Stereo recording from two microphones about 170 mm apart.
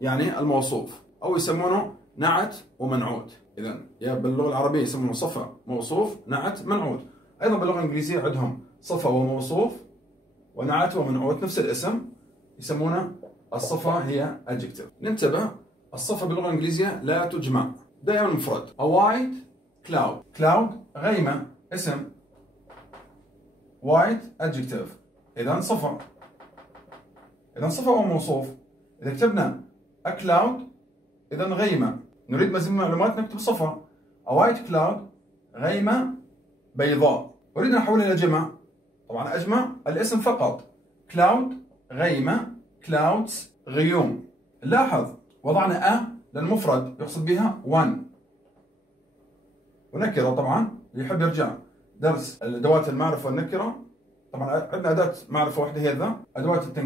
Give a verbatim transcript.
يعني الموصوف، أو يسمونه نعت ومنعوت. إذا يا باللغة العربية يسمونه صفة موصوف نعت منعوت. أيضا باللغة الإنجليزية عندهم صفة وموصوف ونعت ومنعوت نفس الاسم، يسمونه الصفة هي adjective. ننتبه، الصفة باللغة الإنجليزية لا تجمع، دائما مفرد. a white cloud، cloud غيمة اسم، white adjective إذا صفة، إذا صفة وموصوف. إذا كتبنا a cloud إذا غيمة، نريد مزيد من المعلومات نكتب صفة. a white cloud غيمة بيضاء. أريد أن أحولها إلى جمع، طبعا أجمع الاسم فقط. cloud غيمة، clouds غيوم. لاحظ وضعنا أ للمفرد يقصد بها one، ونكرة طبعا اللي يحب يرجع درس أدوات المعرفة والنكرة. طبعا عندنا أداة معرفة واحدة هي ذا، أدوات التنكير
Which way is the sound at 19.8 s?
25° left (ahead or behind).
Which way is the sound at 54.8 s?
20° left (ahead or behind).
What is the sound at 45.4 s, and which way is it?
Speech, 20° left (ahead or behind).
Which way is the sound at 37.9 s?
20° left (ahead or behind).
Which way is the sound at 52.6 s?
20° left (ahead or behind).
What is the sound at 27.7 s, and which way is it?
A man's voice, 15° left (ahead or behind).